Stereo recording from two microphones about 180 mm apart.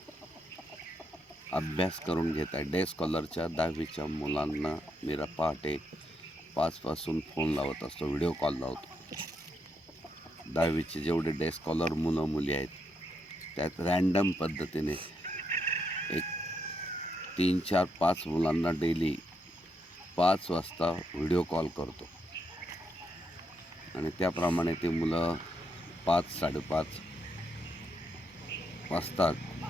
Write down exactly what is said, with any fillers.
अभ्यास करून घेत आहे. डे स्कॉलरच्या दहावीच्या मुलांना मी पहाटे पाचपासून फोन लावत असतो, व्हिडिओ कॉल लावतो. दहावीचे जेवढे डे स्कॉलर मुलं मुली आहेत त्यात रॅन्डम पद्धतीने एक तीन चार पाच मुलांना डेली पाच वाजता व्हिडिओ कॉल करतो आणि त्याप्रमाणे ते मुलं पाच साडेपाच वाजता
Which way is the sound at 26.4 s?
5° left (ahead or behind).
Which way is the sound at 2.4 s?
5° left (ahead or behind).